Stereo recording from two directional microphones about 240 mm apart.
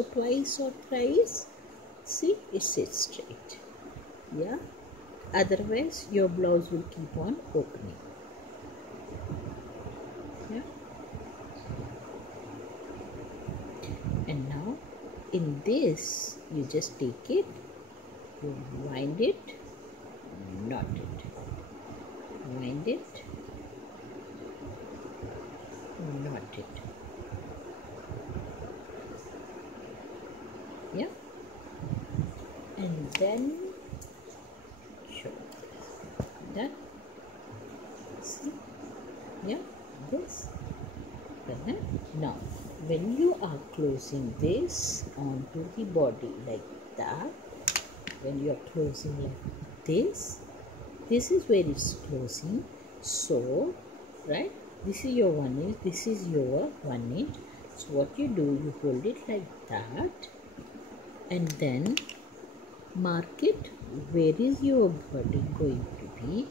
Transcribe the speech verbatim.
twice or thrice, see, it sits straight. Yeah, otherwise your blouse will keep on opening. Yeah, and now in this you just take it, you wind it, knot it, wind it, knot it. Yeah, and then show that. See, yeah, this. Now when you are closing this onto the body like that, when you are closing like this, this is where it's closing. So right, this is your one inch, this is your one inch. So what you do, you hold it like that and then mark it where is your body going to be.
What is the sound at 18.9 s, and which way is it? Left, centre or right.
Speech, left.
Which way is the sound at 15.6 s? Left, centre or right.
Left.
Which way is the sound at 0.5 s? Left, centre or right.
Left.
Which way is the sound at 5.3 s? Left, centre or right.
Left.